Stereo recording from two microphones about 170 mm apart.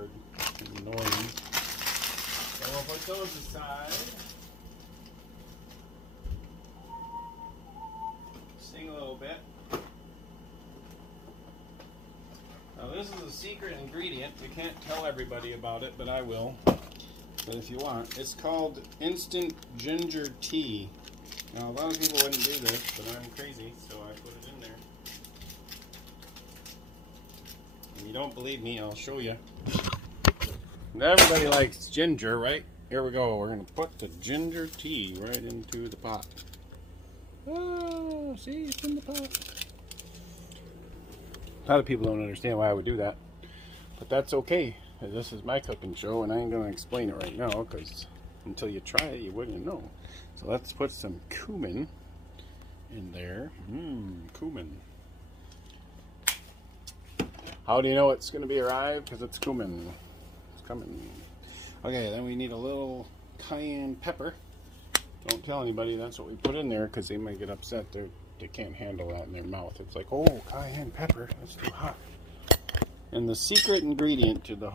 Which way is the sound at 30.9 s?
25° right (ahead or behind).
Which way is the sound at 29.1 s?
35° right (ahead or behind).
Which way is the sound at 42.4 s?
20° right (ahead or behind).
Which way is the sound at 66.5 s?
25° right (ahead or behind).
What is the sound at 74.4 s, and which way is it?
Speech, 10° right (ahead or behind).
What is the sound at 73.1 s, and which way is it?
Speech, 25° right (ahead or behind).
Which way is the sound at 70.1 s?
15° right (ahead or behind).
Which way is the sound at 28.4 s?
50° right (ahead or behind).